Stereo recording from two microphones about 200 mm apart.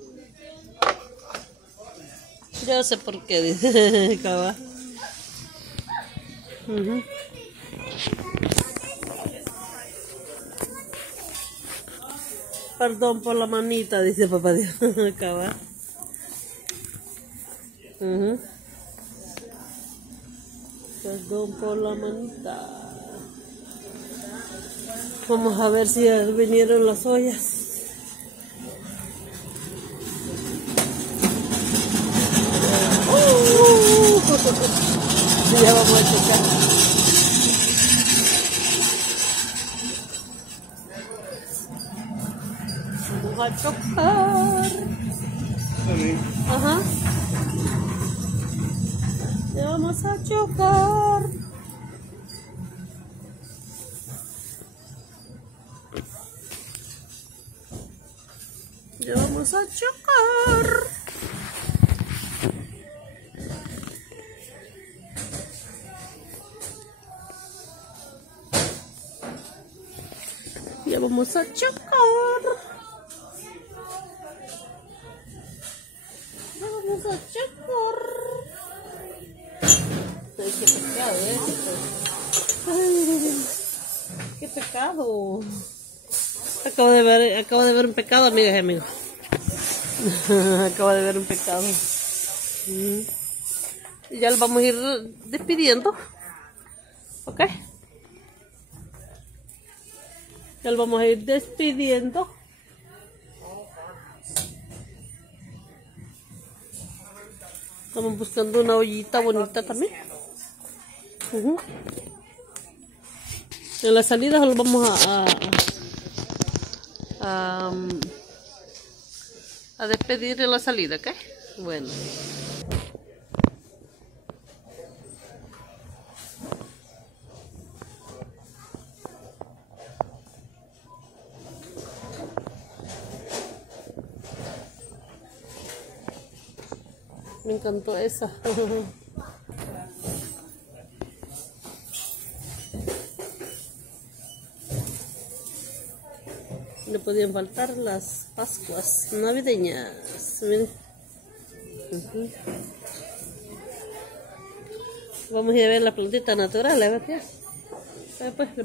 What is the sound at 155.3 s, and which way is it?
A woman's voice, 45° left (ahead or behind).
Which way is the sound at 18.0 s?
35° right (ahead or behind).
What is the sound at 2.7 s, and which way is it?
A woman's voice, 20° right (ahead or behind).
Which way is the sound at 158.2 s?
55° left (ahead or behind).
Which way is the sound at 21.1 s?
25° right (ahead or behind).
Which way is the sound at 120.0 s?
10° left (ahead or behind).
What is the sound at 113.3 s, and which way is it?
Speech, 25° left (ahead or behind).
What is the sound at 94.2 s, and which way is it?
Speech, 5° left (ahead or behind).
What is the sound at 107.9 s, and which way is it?
Speech, 20° left (ahead or behind).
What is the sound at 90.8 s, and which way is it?
Speech, 5° left (ahead or behind).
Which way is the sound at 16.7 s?
65° right (ahead or behind).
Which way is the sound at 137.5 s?
40° left (ahead or behind).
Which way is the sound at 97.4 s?
15° left (ahead or behind).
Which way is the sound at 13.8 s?
25° right (ahead or behind).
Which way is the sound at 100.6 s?
25° left (ahead or behind).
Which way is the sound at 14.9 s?
40° right (ahead or behind).